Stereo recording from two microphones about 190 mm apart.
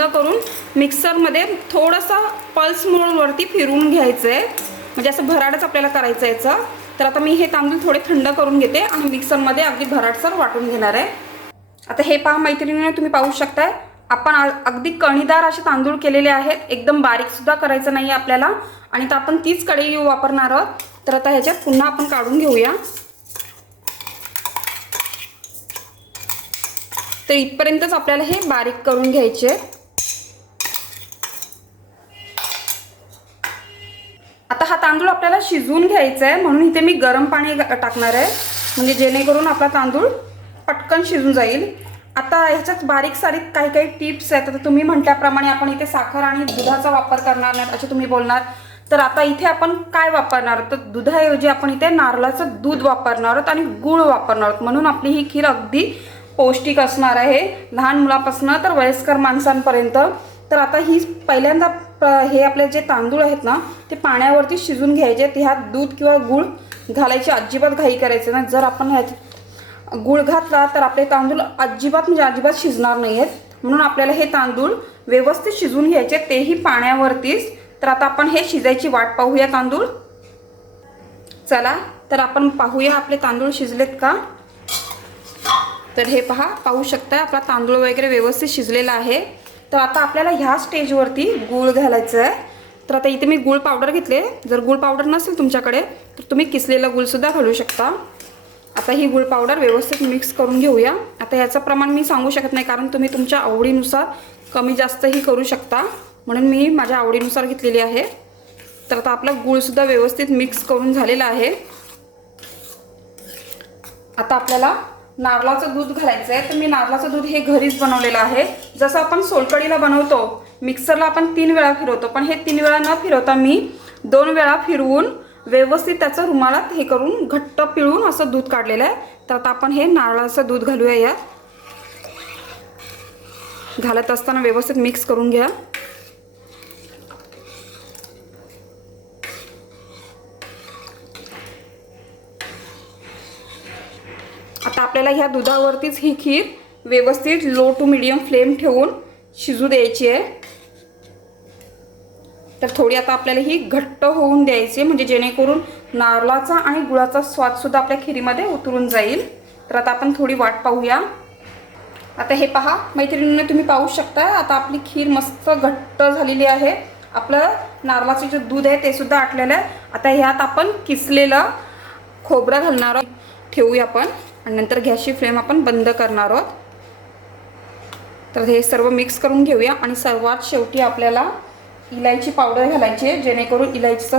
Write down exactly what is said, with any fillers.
करून मिक्सरमध्ये थोडंसं पल्स मोडवरती फिरून घ्यायचं आहे, म्हणजे असं भराडच आपल्याला करायचं आहे याचं. तर आता मी हे तांदूळ थोडे थंड करून घेते आणि मिक्सरमध्ये अगदी भराडसर वाटून घेणार आहे. आता हे पहा मैत्रिणींनो, तुम्ही पाहू शकताय आपण अगदी कणीदार असे तांदूळ केलेले आहेत, एकदम बारीकसुद्धा करायचं नाही आहे आपल्याला. आणि तर आपण तीच कढई वापरणार आहोत. तर आता ह्याच्यात पुन्हा आपण काढून घेऊया. तर इथपर्यंतच आपल्याला हे बारीक करून घ्यायचे. आता हा तांदूळ आपल्याला शिजवून घ्यायचा आहे, म्हणून इथे मी गरम पाणी टाकणार आहे, म्हणजे जेणेकरून आपला तांदूळ पटकन शिजून जाईल. आता ह्याच्यात बारीक सारीक काही काही टिप्स आहेत. आता तुम्ही म्हटल्याप्रमाणे आपण इथे साखर आणि दुधाचा वापर करणार नाही असे तुम्ही बोलणार. तर आता इथे आपण काय वापरणार आहोत, तर दुधाऐवजी आपण इथे नारळाचं दूध वापरणार आहोत आणि गूळ वापरणार आहोत. म्हणून आपली ही खीर अगदी पौष्टिक असणार आहे, लहान मुलापासून तर वयस्कर माणसांपर्यंत. तर आता ही पहिल्यांदा हे आपले जे तांदूळ आहेत ना ते पाण्यावरती शिजून घ्यायचे. ह्यात दूध किंवा गूळ घालायची अजिबात घाई करायचं ना. जर आपण ह्यात गूळ घातला तर आपले तांदूळ अजिबात म्हणजे अजिबात शिजणार नाही आहेत. म्हणून आपल्याला हे तांदूळ व्यवस्थित शिजवून घ्यायचे, तेही पाण्यावरतीच. तर आता आपण हे शिजायची वाट पाहूया तांदूळ. चला तर आपण पाहूया आपले तांदूळ शिजलेत का. तर हे पहा, पाहू शकता आपला तांदूळ वगैरे व्यवस्थित शिजलेला आहे. तर आता आपल्याला ह्या स्टेजवरती गूळ घालायचं आहे. तर आता इथे मी गूळ पावडर घेतले. जर गूळ पावडर नसेल तुमच्याकडे तर तुम्ही किसलेला गूळसुद्धा घालू शकता. आता ही गूळ पावडर व्यवस्थित मिक्स करून घेऊया. आता ह्याचं प्रमाण मी सांगू शकत नाही, कारण तुम्ही तुमच्या आवडीनुसार कमी जास्तही करू शकता, म्हणून मी माझ्या आवडीनुसार घेतलेली आहे. तर आता आपला गूळसुद्धा व्यवस्थित मिक्स करून झालेला आहे. आता आपल्याला नारळाचं दूध घालायचं आहे. तर मी नारळाचं दूध हे घरीच बनवलेलं आहे. जसं आपण सोलकढीला बनवतो, मिक्सरला आपण तीन वेळा फिरवतो, पण हे तीन वेळा न फिरवता मी दोन वेळा फिरवून व्यवस्थित त्याचं रुमालात हे करून घट्ट पिळून असं दूध काढलेलं आहे. तर आता आपण हे नारळाचं दूध घालूया. यात घालत असताना व्यवस्थित मिक्स करून घ्या. आता आपल्याला ह्या दुधावरतीच ही खीर व्यवस्थित लो टू मीडियम फ्लेम ठेवून शिजू द्यायची आहे. तर थोडी आता आपल्याला ही घट्ट होऊन द्यायची, म्हणजे जेणेकरून नारळाचा आणि गुळाचा स्वादसुद्धा आपल्या खिरीमध्ये उतरून जाईल. तर आता आपण थोडी वाट पाहूया. आता हे पहा मैत्रिणींनो, तुम्ही पाहू शकता आता आपली खीर मस्त घट्ट झालेली आहे. आपलं नारळाचं जे दूध आहे ते सुद्धा आटलेलं आहे. आता ह्यात आपण किसलेलं खोबरं घालणार आहोत, ठेवूया आपण, आणि नंतर गॅसची फ्लेम आपण बंद करणार आहोत. तर हे सर्व मिक्स करून घेऊया. आणि सर्वात शेवटी आपल्याला इलायची पावडर घालायची आहे, जेणेकरून इलायचीचा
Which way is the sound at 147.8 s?
35° right (ahead or behind).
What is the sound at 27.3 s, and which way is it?
A woman's voice, 30° right (ahead or behind).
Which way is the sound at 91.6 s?
20° right (ahead or behind).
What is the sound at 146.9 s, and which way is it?
Speech, 20° left (ahead or behind).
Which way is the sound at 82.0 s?
25° right (ahead or behind).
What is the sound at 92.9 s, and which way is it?
A woman's voice, 35° right (ahead or behind).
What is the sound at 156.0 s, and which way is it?
A woman's voice, 25° right (ahead or behind).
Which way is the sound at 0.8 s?
45° right (ahead or behind).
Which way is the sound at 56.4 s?
10° left (ahead or behind).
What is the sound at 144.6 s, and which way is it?
A woman's voice, 40° left (ahead or behind).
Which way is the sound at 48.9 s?
Centre (ahead or behind).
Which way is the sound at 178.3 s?
45° right (ahead or behind).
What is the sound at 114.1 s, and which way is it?
Speech, 30° right (ahead or behind).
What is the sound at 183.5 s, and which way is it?
A woman's voice, 25° right (ahead or behind).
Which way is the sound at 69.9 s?
20° right (ahead or behind).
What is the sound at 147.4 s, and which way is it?
A woman's voice, 15° right (ahead or behind).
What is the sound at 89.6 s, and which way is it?
A woman's voice, 25° right (ahead or behind).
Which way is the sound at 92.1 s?
20° right (ahead or behind).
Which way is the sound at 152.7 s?
40° right (ahead or behind).